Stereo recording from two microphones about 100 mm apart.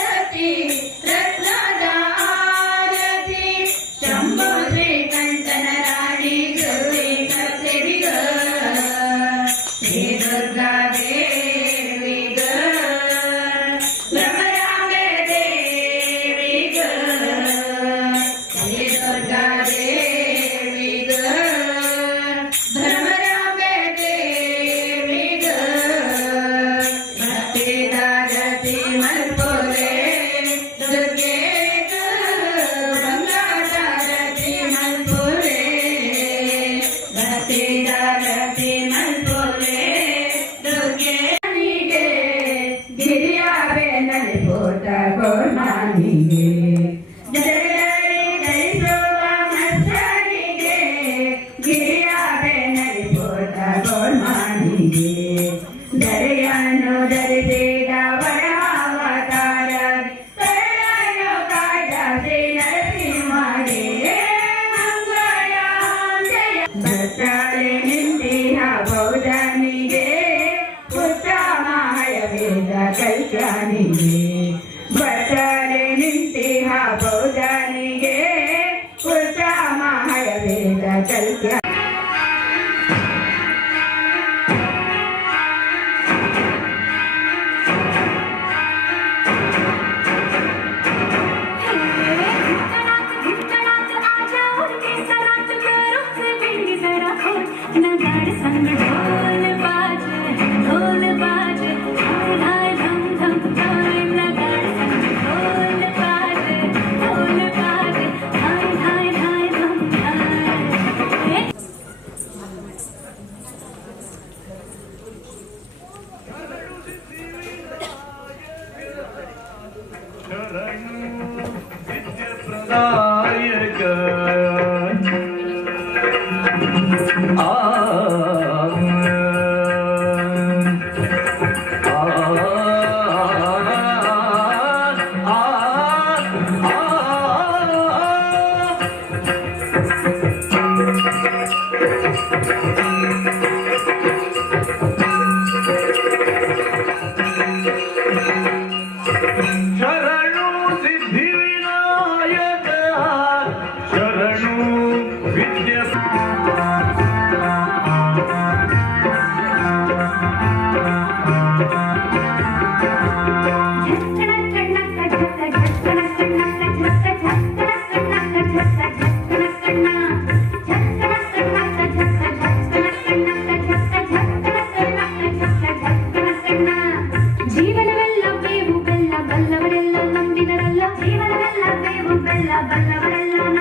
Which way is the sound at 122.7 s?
30° left (ahead or behind).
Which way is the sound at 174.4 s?
25° left (ahead or behind).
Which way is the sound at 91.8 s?
25° left (ahead or behind).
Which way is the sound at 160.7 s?
25° left (ahead or behind).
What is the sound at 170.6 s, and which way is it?
Music, 25° left (ahead or behind).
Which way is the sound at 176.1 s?
25° left (ahead or behind).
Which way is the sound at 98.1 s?
25° left (ahead or behind).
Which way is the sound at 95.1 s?
20° left (ahead or behind).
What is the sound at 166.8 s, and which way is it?
Music, 25° left (ahead or behind).